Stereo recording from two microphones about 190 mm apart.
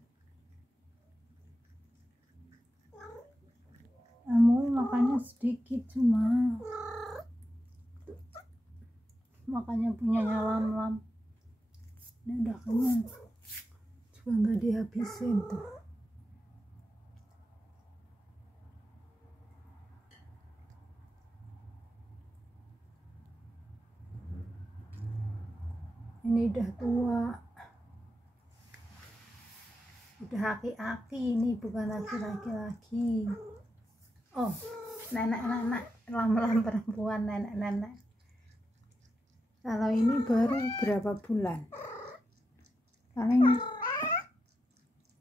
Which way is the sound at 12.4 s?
Centre (ahead or behind).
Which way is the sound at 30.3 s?
Centre (ahead or behind).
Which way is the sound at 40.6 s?
20° left (ahead or behind).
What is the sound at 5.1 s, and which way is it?
Speech, 10° right (ahead or behind).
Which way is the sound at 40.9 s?
5° left (ahead or behind).